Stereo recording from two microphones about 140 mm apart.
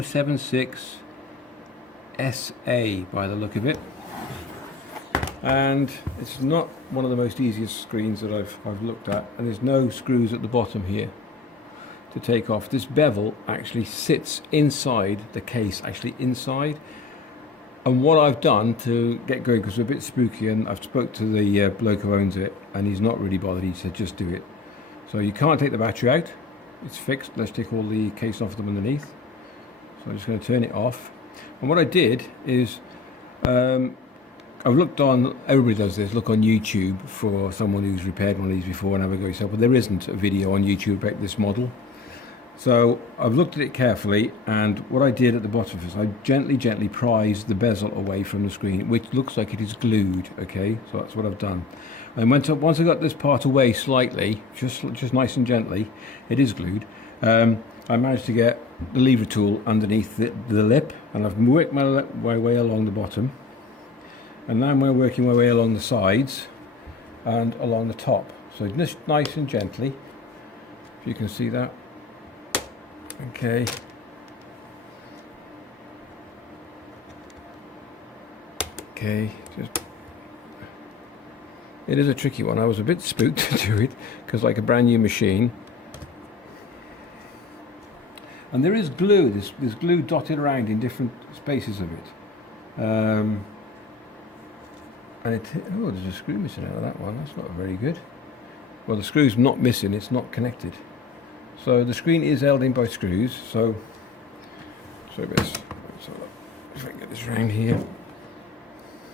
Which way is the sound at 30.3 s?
85° left.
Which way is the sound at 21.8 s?
90° left.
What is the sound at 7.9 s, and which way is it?
Speech, 80° left.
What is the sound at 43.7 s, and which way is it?
Speech, 90° left.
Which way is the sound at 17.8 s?
65° left (ahead or behind).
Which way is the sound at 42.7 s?
90° left.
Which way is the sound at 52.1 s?
70° left (ahead or behind).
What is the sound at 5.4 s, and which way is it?
Speech, 90° left.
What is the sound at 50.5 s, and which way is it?
Speech, 90° left.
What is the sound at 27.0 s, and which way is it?
A man's voice, 90° left.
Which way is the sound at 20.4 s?
75° left (ahead or behind).